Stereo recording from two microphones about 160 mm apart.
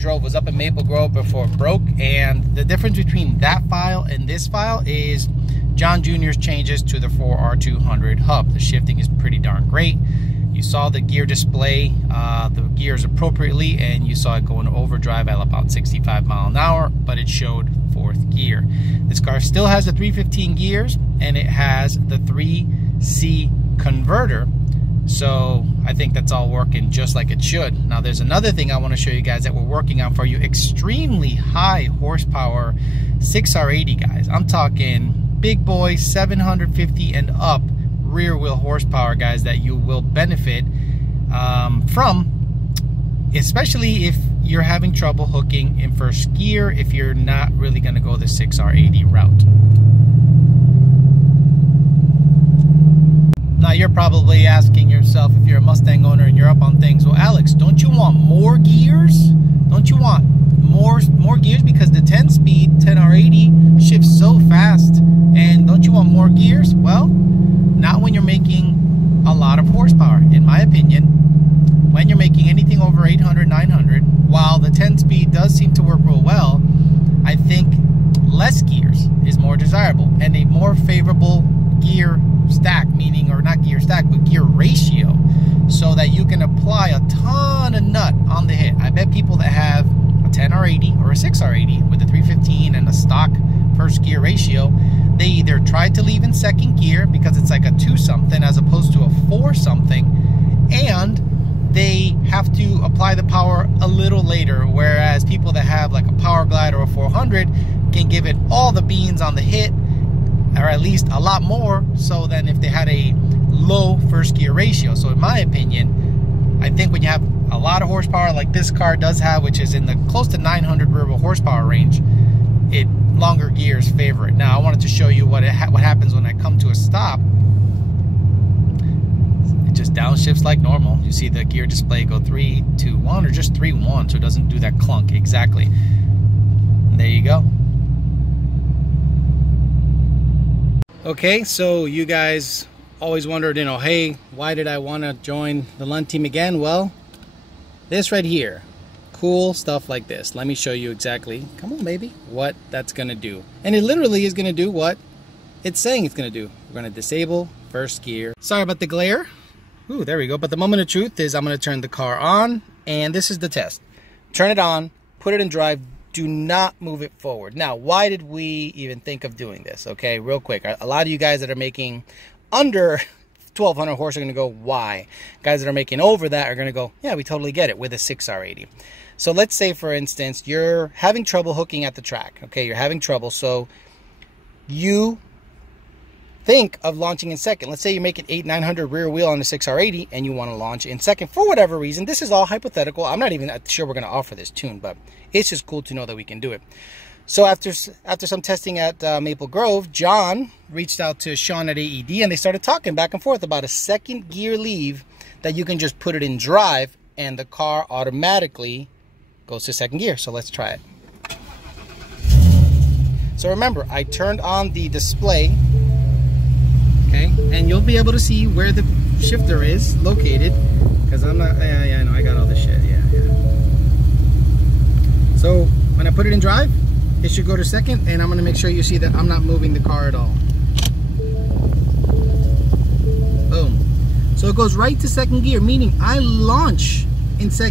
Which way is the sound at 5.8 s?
5° right (ahead or behind).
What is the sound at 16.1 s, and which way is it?
Speech, centre (ahead or behind).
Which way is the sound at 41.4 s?
5° right (ahead or behind).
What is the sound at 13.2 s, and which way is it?
Speech, 5° right (ahead or behind).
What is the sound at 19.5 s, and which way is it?
Speech, 10° right (ahead or behind).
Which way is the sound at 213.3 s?
20° right (ahead or behind).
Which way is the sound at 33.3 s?
10° right (ahead or behind).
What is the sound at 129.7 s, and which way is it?
Speech, 5° right (ahead or behind).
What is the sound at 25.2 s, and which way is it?
Speech, 5° right (ahead or behind).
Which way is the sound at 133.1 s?
Centre (ahead or behind).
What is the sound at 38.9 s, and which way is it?
Speech, 5° right (ahead or behind).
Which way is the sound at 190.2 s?
15° right (ahead or behind).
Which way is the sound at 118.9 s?
5° right (ahead or behind).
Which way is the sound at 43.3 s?
5° right (ahead or behind).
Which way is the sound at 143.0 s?
Centre (ahead or behind).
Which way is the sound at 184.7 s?
20° right (ahead or behind).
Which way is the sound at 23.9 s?
5° right (ahead or behind).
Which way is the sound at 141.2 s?
Centre (ahead or behind).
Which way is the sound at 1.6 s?
Centre (ahead or behind).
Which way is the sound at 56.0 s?
Centre (ahead or behind).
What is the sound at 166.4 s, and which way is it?
Speech, 15° right (ahead or behind).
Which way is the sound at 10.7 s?
5° right (ahead or behind).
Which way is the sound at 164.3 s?
15° right (ahead or behind).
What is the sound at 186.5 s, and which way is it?
Speech, 20° right (ahead or behind).